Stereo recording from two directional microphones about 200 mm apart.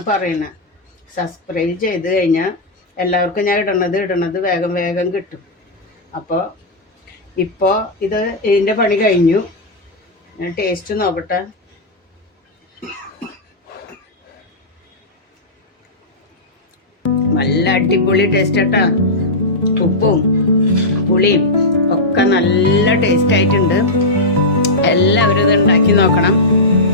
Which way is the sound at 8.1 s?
45° left (ahead or behind).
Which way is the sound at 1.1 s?
45° left (ahead or behind).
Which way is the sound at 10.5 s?
50° left (ahead or behind).